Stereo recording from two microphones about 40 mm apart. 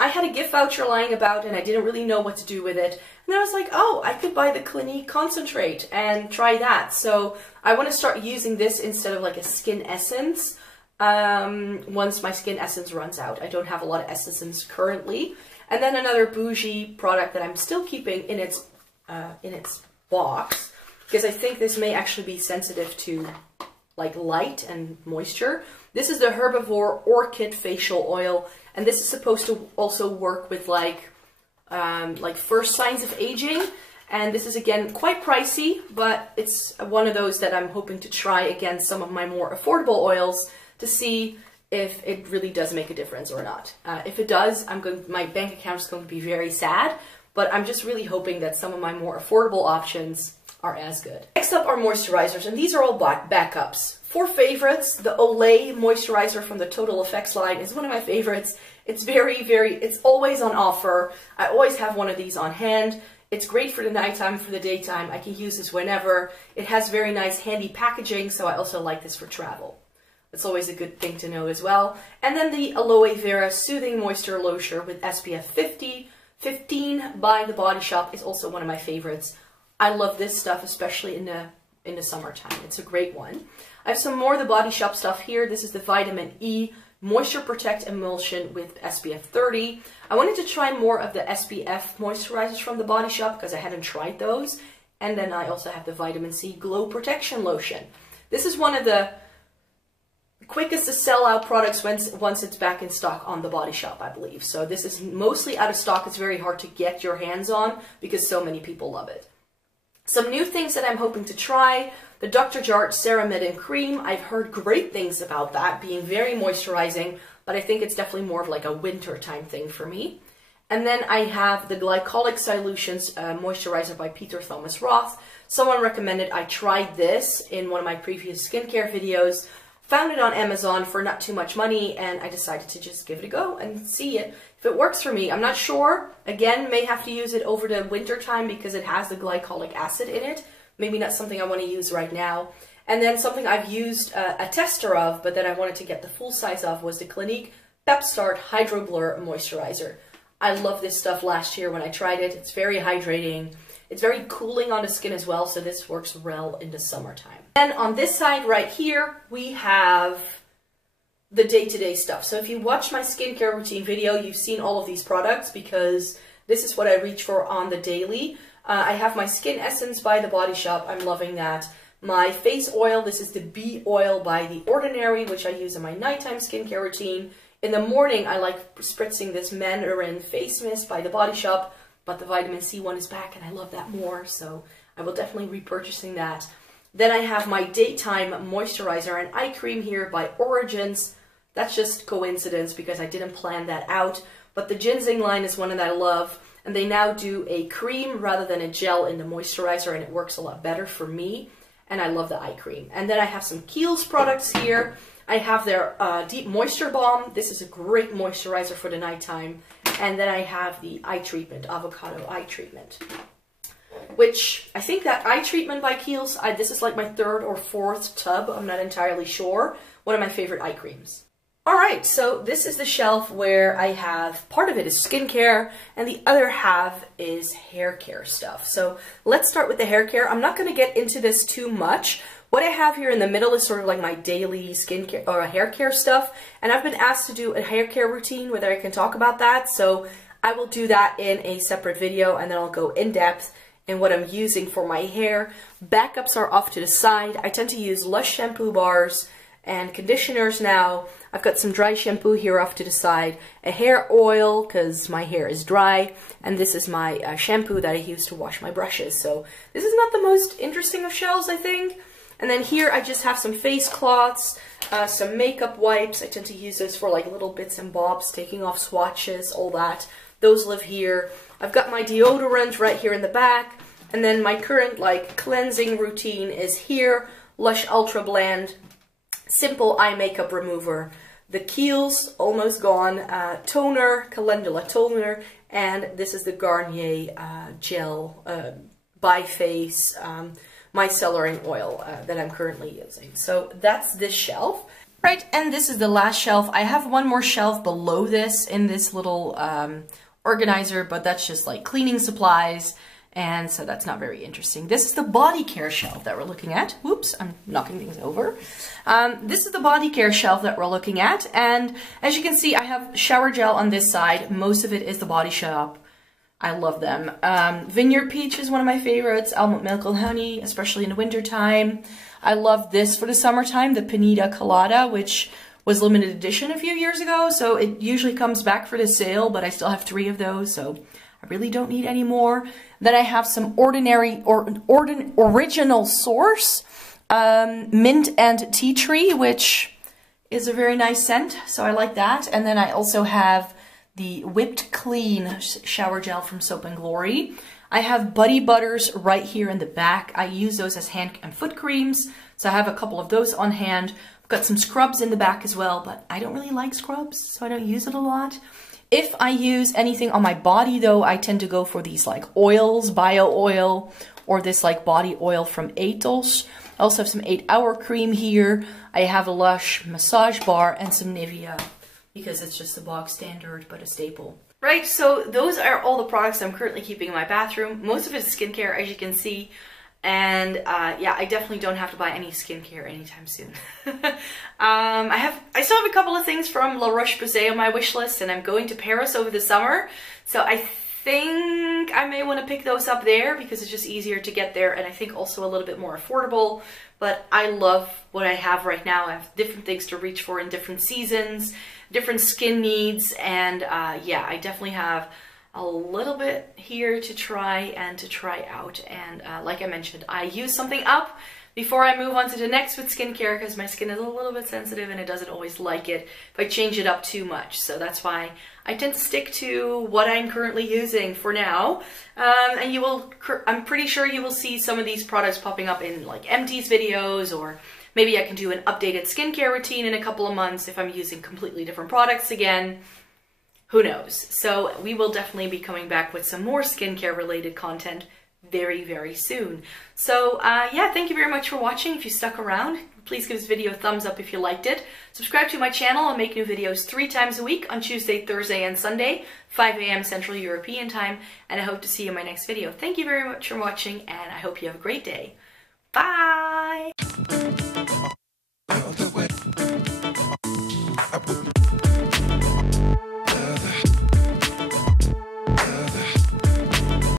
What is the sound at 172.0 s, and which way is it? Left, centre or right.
A woman's voice, left.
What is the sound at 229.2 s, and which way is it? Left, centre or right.
A woman's voice, left.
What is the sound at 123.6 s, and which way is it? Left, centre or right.
Speech, left.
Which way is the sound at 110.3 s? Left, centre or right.
Left.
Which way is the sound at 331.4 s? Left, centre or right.
Right.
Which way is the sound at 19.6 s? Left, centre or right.
Left.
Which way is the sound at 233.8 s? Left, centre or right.
Left.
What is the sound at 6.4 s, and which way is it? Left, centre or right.
Speech, left.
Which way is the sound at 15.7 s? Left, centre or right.
Left.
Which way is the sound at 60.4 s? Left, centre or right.
Left.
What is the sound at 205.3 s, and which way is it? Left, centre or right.
Speech, left.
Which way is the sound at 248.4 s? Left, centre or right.
Left.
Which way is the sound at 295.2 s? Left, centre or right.
Centre.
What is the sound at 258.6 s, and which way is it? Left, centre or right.
Speech, left.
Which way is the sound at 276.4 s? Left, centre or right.
Left.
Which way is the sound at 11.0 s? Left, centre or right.
Left.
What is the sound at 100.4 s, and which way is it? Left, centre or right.
Speech, left.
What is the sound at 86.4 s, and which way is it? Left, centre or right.
Speech, left.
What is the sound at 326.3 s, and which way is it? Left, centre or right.
A woman's voice, centre.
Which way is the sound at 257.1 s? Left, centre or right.
Left.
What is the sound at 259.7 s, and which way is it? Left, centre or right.
Speech, left.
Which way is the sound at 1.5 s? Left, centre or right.
Left.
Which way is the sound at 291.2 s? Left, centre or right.
Left.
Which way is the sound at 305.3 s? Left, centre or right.
Centre.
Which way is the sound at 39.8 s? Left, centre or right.
Left.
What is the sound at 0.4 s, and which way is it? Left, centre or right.
A woman's voice, left.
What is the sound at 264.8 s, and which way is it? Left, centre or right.
Speech, left.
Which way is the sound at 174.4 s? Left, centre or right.
Centre.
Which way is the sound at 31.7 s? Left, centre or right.
Left.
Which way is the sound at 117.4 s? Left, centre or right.
Left.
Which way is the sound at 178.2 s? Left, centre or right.
Left.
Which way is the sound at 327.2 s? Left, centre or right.
Centre.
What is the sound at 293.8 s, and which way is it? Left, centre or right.
Speech, left.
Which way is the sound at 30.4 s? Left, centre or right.
Left.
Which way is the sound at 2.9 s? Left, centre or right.
Left.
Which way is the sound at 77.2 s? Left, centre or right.
Left.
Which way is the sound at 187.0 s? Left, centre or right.
Left.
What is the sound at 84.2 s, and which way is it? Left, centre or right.
Speech, left.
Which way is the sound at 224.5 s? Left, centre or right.
Left.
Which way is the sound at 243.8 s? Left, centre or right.
Left.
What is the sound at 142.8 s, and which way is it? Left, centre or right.
Speech, left.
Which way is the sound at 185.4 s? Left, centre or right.
Centre.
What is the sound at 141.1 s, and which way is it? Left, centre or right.
Speech, left.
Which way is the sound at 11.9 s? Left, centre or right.
Left.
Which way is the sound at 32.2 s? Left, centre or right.
Left.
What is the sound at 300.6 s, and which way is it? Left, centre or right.
A woman's voice, centre.